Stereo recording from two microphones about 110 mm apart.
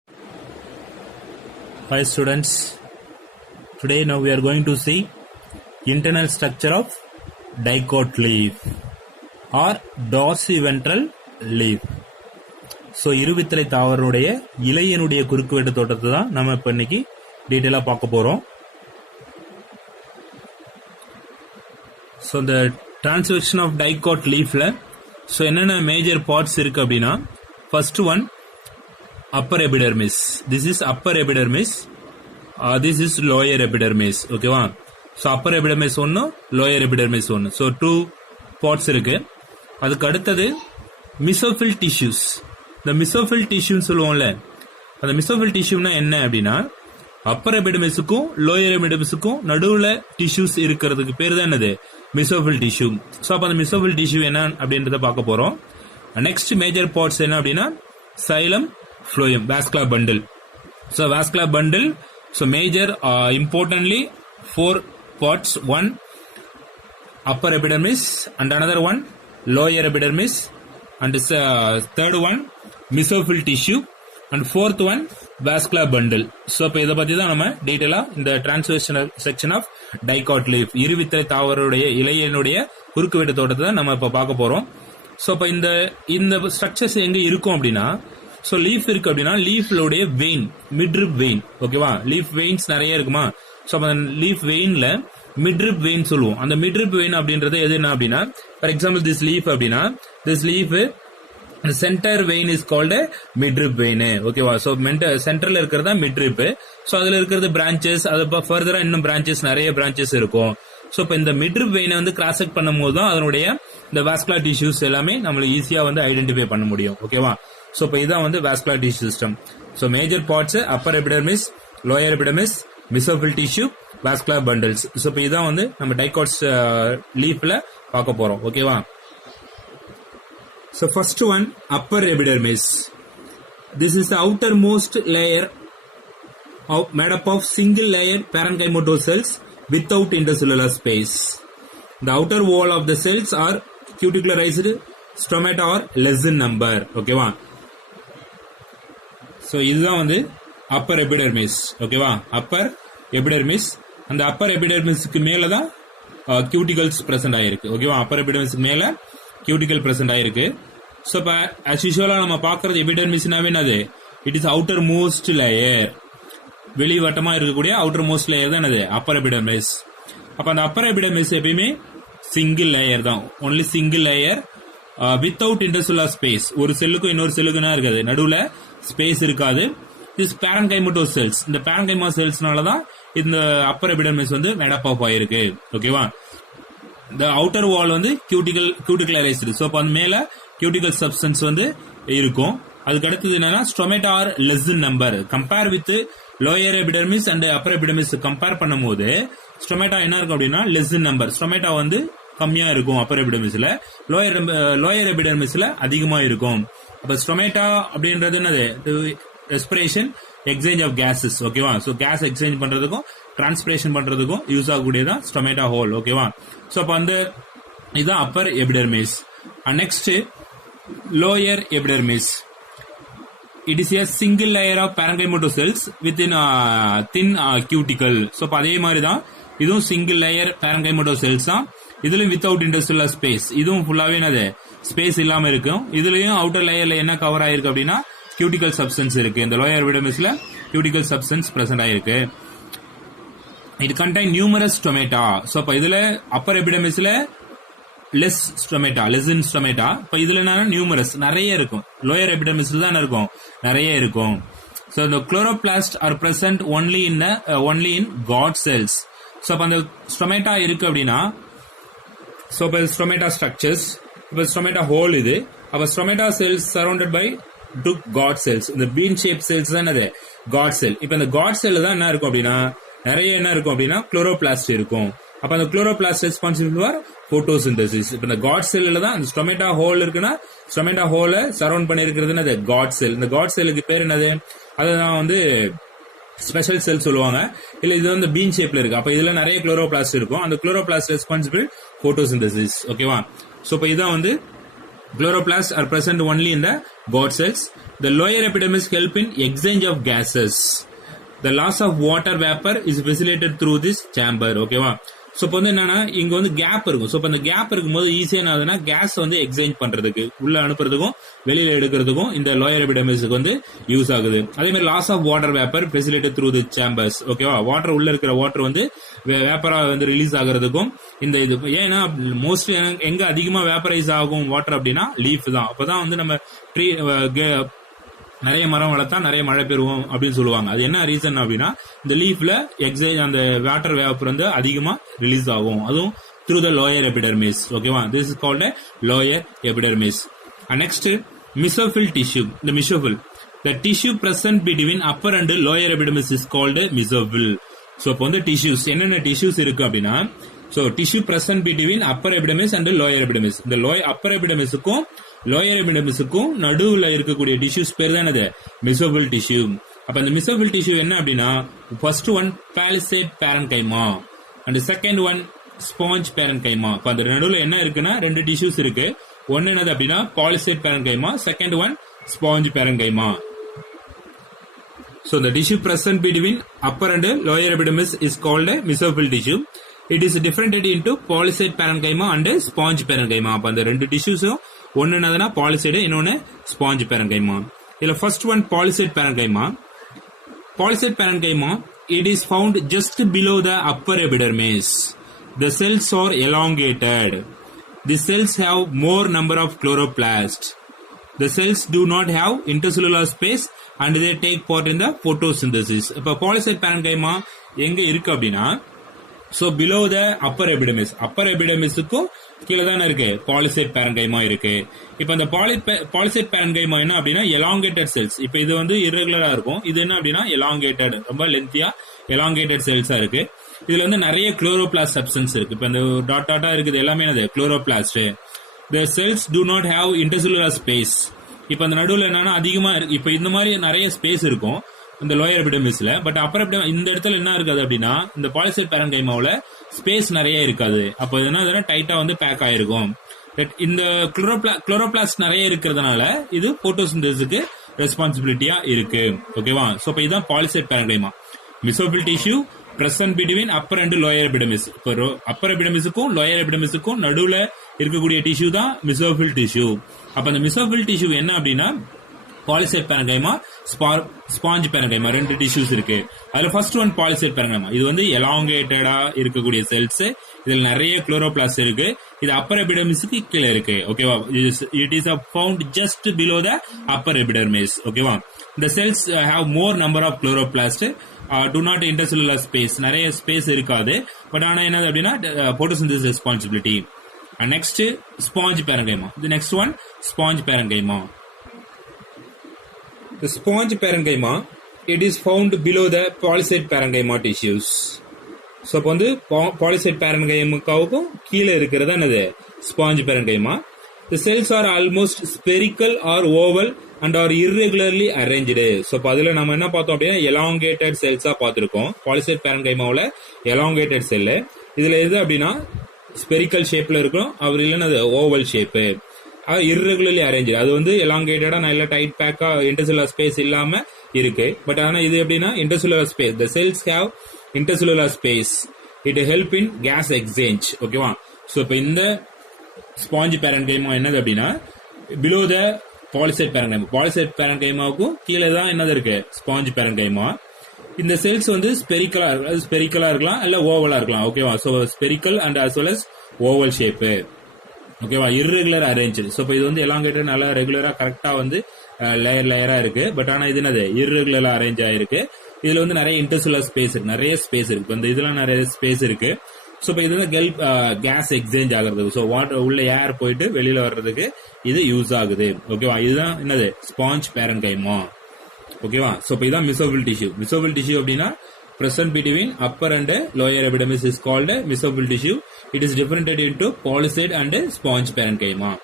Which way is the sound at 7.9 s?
40° right (ahead or behind).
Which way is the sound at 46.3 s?
40° right (ahead or behind).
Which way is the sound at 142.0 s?
40° right (ahead or behind).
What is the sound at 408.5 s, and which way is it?
Speech, 65° right (ahead or behind).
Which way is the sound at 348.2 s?
55° right (ahead or behind).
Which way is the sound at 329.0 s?
35° right (ahead or behind).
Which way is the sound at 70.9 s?
50° right (ahead or behind).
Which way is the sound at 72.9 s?
60° right (ahead or behind).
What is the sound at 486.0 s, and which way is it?
Speech, 50° right (ahead or behind).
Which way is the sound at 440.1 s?
60° right (ahead or behind).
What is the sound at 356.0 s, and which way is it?
Speech, 45° right (ahead or behind).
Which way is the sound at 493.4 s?
45° right (ahead or behind).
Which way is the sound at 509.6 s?
55° right (ahead or behind).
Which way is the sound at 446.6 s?
70° right (ahead or behind).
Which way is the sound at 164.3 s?
55° right (ahead or behind).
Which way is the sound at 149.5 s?
55° right (ahead or behind).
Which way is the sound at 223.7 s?
35° right (ahead or behind).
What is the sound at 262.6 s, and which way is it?
Speech, 50° right (ahead or behind).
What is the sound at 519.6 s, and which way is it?
A man's voice, 50° right (ahead or behind).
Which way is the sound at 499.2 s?
50° right (ahead or behind).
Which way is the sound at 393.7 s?
35° right (ahead or behind).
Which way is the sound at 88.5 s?
45° right (ahead or behind).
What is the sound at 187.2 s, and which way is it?
Speech, 55° right (ahead or behind).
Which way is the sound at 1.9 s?
45° right (ahead or behind).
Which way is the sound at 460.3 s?
60° right (ahead or behind).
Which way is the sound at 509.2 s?
50° right (ahead or behind).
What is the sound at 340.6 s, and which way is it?
Speech, 60° right (ahead or behind).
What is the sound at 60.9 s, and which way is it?
Speech, 40° right (ahead or behind).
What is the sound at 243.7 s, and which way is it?
Speech, 45° right (ahead or behind).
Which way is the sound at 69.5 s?
40° right (ahead or behind).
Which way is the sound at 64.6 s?
90° right.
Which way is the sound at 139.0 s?
35° right (ahead or behind).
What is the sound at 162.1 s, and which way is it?
A man's voice, 60° right (ahead or behind).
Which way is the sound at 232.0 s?
40° right (ahead or behind).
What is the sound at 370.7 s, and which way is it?
Speech, 45° right (ahead or behind).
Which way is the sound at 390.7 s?
30° right (ahead or behind).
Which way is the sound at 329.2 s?
45° right (ahead or behind).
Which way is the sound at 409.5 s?
45° right (ahead or behind).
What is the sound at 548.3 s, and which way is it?
A man's voice, 70° right (ahead or behind).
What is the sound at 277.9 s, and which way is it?
Speech, 45° right (ahead or behind).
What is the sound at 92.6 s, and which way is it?
A man's voice, 40° right (ahead or behind).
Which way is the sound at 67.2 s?
40° right (ahead or behind).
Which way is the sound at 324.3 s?
40° right (ahead or behind).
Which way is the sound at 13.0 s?
40° right (ahead or behind).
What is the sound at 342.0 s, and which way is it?
A man's voice, 55° right (ahead or behind).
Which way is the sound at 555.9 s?
60° right (ahead or behind).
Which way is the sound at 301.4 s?
45° right (ahead or behind).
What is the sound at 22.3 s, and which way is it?
A man's voice, 35° right (ahead or behind).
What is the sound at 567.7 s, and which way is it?
Speech, 55° right (ahead or behind).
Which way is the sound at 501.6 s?
50° right (ahead or behind).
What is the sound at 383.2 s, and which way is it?
A man's voice, 30° right (ahead or behind).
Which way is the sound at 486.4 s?
60° right (ahead or behind).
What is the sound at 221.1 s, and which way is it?
Speech, 40° right (ahead or behind).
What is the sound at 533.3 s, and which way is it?
A man's voice, 50° right (ahead or behind).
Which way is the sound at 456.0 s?
70° right (ahead or behind).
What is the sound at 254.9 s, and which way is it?
Speech, 45° right (ahead or behind).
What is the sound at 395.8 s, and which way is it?
A man's voice, 35° right (ahead or behind).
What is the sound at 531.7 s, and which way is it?
Speech, 60° right (ahead or behind).